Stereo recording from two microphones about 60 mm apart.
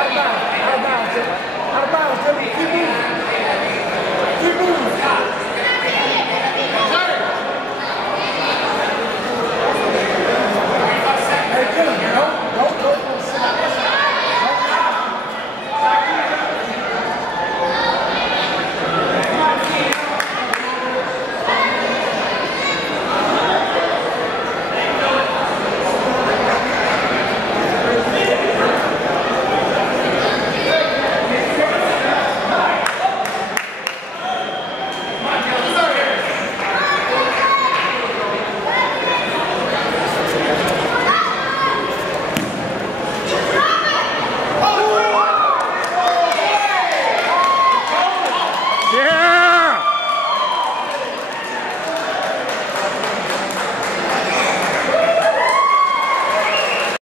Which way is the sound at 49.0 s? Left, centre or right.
Right.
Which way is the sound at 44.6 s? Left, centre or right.
Right.